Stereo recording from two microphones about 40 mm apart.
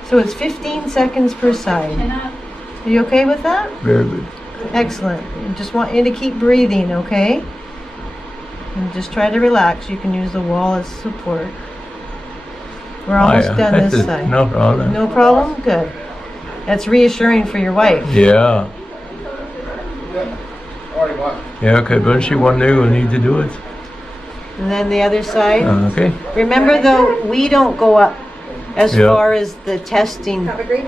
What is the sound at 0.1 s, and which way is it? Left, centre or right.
Speech, centre.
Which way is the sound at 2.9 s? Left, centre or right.
Centre.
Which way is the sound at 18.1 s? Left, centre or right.
Left.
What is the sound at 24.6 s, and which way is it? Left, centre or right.
A woman's voice, centre.